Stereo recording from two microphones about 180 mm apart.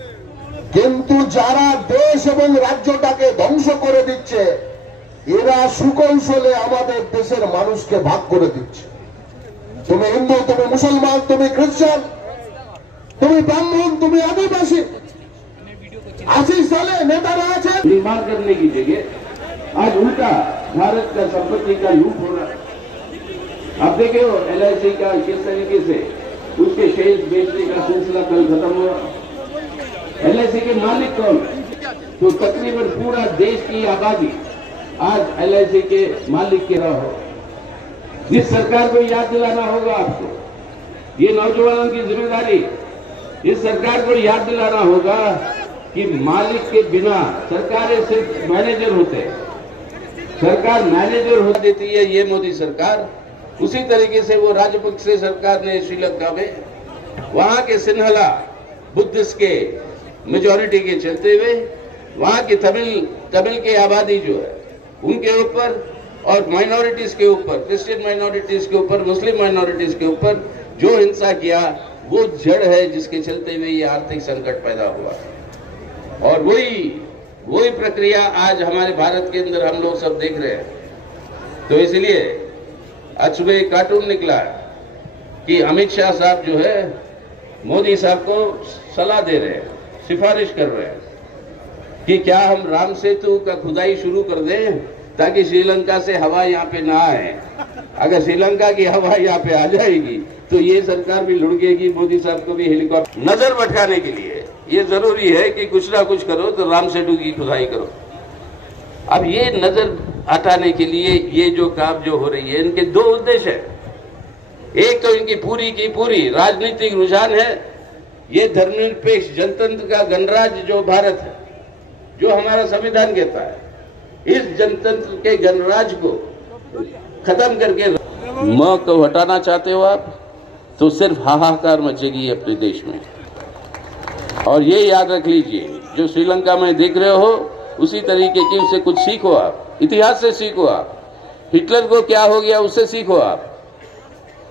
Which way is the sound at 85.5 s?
65° right (ahead or behind).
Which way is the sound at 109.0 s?
10° left (ahead or behind).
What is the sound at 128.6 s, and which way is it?
A man's voice, 30° left (ahead or behind).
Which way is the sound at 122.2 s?
55° right (ahead or behind).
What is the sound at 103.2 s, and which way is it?
A man's voice, 15° left (ahead or behind).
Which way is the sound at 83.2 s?
65° right (ahead or behind).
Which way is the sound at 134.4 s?
30° left (ahead or behind).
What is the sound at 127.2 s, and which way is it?
A man's voice, 55° right (ahead or behind).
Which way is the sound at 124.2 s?
55° right (ahead or behind).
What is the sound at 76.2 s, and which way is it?
A man's voice, 65° right (ahead or behind).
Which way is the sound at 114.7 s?
20° right (ahead or behind).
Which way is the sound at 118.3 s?
45° right (ahead or behind).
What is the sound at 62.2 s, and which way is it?
A man's voice, 55° right (ahead or behind).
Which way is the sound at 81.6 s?
65° right (ahead or behind).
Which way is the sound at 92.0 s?
50° right (ahead or behind).